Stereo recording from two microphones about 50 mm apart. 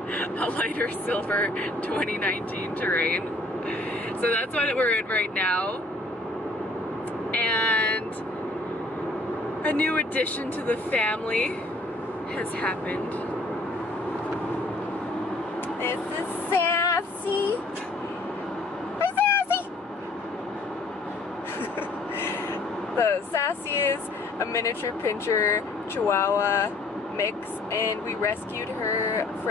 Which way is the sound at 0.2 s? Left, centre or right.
Left.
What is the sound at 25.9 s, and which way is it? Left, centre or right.
Speech, left.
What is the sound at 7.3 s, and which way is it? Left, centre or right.
Vehicle, left.